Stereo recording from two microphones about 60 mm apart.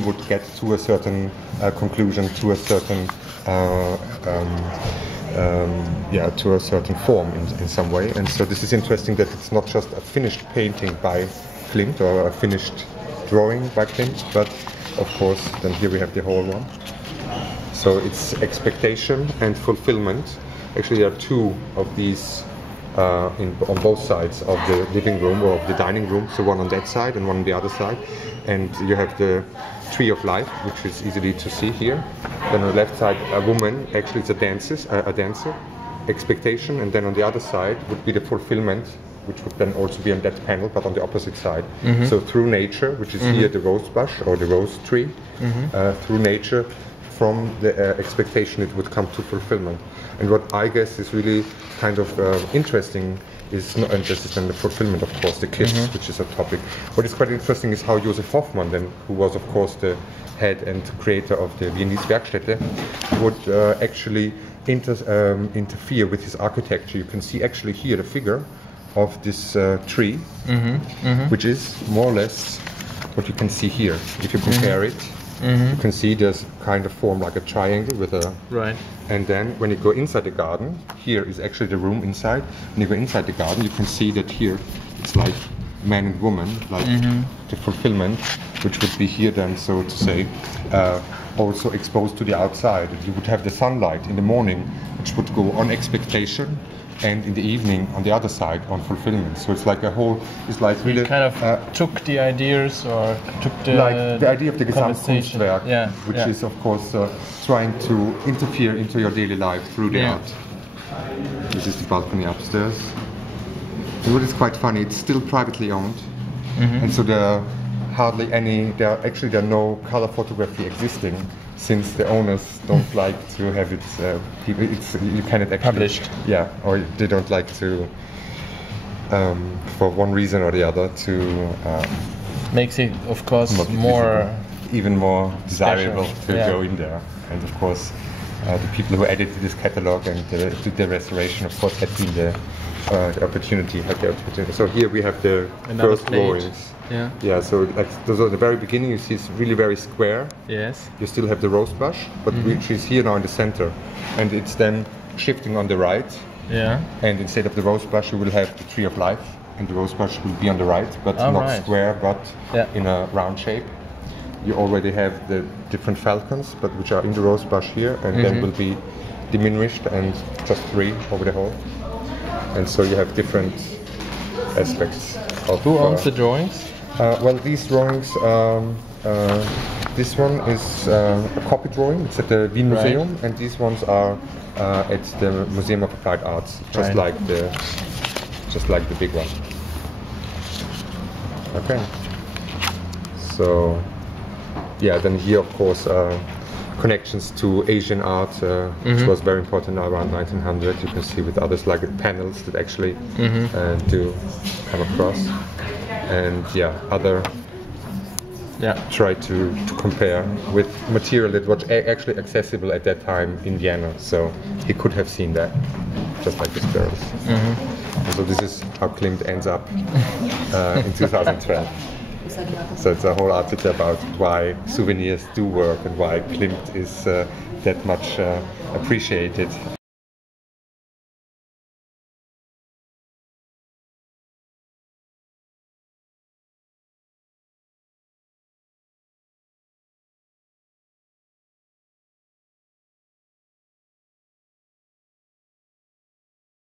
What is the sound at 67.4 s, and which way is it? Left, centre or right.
Speech, right.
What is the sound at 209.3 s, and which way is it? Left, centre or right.
Speech, right.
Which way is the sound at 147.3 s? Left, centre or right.
Right.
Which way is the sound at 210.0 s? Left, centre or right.
Right.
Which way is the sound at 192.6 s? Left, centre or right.
Right.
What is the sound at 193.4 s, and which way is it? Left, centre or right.
Speech, right.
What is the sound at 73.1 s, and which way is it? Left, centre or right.
Speech, right.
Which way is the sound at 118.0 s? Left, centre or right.
Right.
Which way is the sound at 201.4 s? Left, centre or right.
Right.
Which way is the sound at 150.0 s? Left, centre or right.
Right.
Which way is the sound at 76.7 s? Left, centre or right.
Right.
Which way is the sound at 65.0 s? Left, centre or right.
Right.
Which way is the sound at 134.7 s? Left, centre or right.
Centre.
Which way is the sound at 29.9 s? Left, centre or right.
Right.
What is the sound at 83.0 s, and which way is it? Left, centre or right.
Speech, right.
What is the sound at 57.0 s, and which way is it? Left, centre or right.
Speech, right.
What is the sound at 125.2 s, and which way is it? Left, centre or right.
Speech, right.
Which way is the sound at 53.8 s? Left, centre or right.
Centre.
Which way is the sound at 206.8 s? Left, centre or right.
Right.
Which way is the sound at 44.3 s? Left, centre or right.
Right.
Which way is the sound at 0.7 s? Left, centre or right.
Centre.